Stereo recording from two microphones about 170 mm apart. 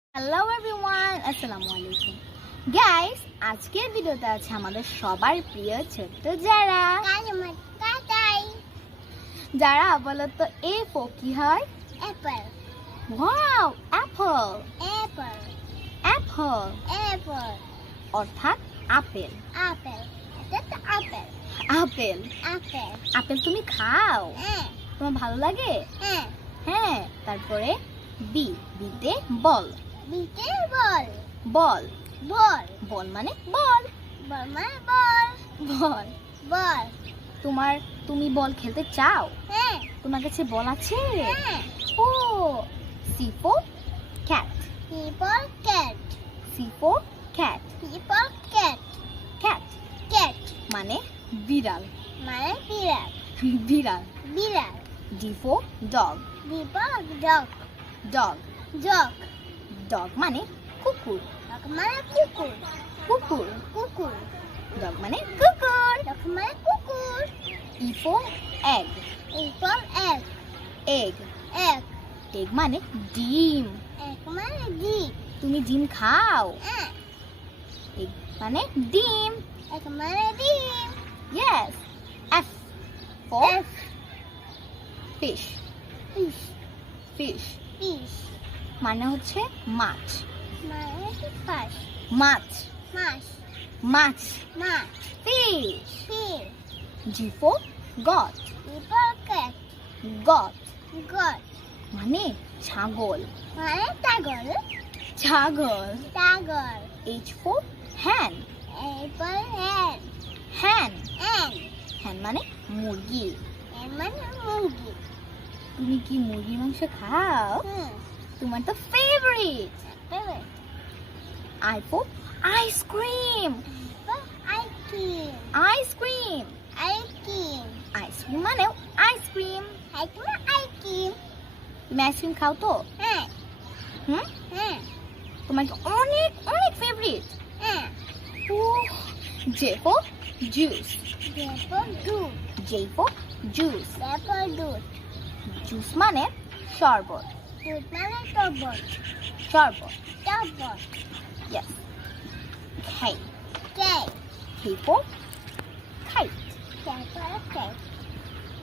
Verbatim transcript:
Hello everyone, আসসালামু আলাইকুম guys. আজকের ভিডিওতে আছে আমাদের সবার প্রিয় ছোট্ট যারা। যারা বলো তো এ ফর কি হয়? Apple. Wow, Apple. Apple Apple Apple অর্থাৎ আপেল। আপেল এটা আপেল। আপেল আপেল আপেল তুমি খাও? হ্যাঁ। তোমার ভালো লাগে? হ্যাঁ। হ্যাঁ। তারপরে বি, বিতে বল। বিতে বল। বল বল বল মানে বল। বল মানে বল। বল বল তোমার তুমি বল খেলতে চাও? হ্যাঁ। তোমার কাছে বল আছে? হ্যাঁ। ও C for cat. C for cat. C for cat. C for cat. Cat cat মানে বিড়াল। মানে বিড়াল। বিড়াল বিড়াল D for dog. D for dog. Dog dog dog মানে কুকুর। ডগ মানে কুকুর। কুকুর কুকুর ডগ মানে কুকুর। ডগ মানে কুকুর। E for egg. E for egg. Egg egg egg মানে ডিম। এগ মানে ডিম। তুমি ডিম খাও? হ্যাঁ। এগ মানে ডিম। এগ মানে ডিম। Yes. F for fish. Fish fish fish মানে হচ্ছে মাছ। মানে মাছ। মাছ মাছ মাছ মাছ fish. Fish G for goat. G for cat. Goat goat মানে ছাগল। মানে ছাগল। ছাগল ছাগল এইচ ফর হ্যান। এইচ ফর হ্যান। হ্যান হ্যান হ্যান মানে মুরগি। হ্যান মানে মুরগি। তুমি কি মুরগির মাংস খাও? হুম। তোমার তো favourite. Favourite I for ice cream. Ice cream ice cream ice cream ice cream মানে আইসক্রিম। আইসক্রিম আইসক্রিম তুমি আইসক্রিম খাও তো? হ্যাঁ। হুম। হ্যাঁ। তোমার কি অনেক অনেক ফেভারিট? হ্যাঁ। ও J for juice. J for juice. J for juice. J for juice juice মানে শরবত। জুস মানে শরবত। শরবত শরবত yes. K K K for kite. K for kite.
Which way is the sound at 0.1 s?
10° left (ahead or behind).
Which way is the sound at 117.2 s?
15° left (ahead or behind).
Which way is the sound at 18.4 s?
15° left (ahead or behind).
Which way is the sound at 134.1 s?
Centre (ahead or behind).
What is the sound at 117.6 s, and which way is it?
Speech, centre (ahead or behind).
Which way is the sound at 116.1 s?
40° left (ahead or behind).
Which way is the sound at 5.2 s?
Centre (ahead or behind).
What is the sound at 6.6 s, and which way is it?
Child singing, 5° left (ahead or behind).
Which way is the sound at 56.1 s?
Centre (ahead or behind).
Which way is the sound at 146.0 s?
10° left (ahead or behind).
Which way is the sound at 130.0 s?
Centre (ahead or behind).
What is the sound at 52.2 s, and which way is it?
A child's voice, centre (ahead or behind).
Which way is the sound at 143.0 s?
10° left (ahead or behind).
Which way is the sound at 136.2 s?
5° left (ahead or behind).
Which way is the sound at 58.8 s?
Centre (ahead or behind).